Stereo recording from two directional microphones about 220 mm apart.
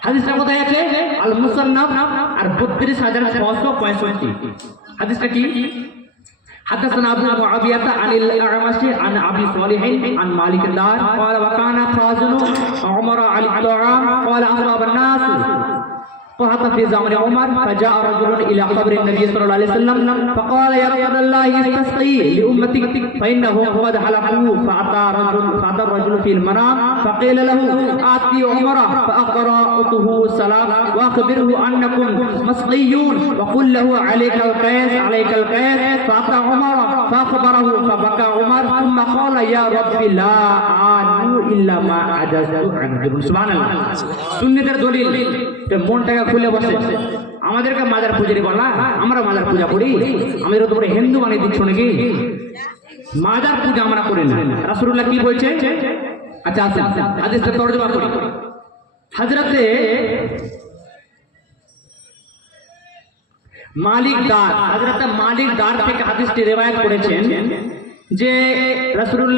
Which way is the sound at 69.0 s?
50° left (ahead or behind).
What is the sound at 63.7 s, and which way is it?
A man's voice, 55° left (ahead or behind).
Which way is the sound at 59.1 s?
55° left (ahead or behind).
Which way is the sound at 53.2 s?
55° left (ahead or behind).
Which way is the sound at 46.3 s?
50° left (ahead or behind).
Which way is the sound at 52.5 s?
45° left (ahead or behind).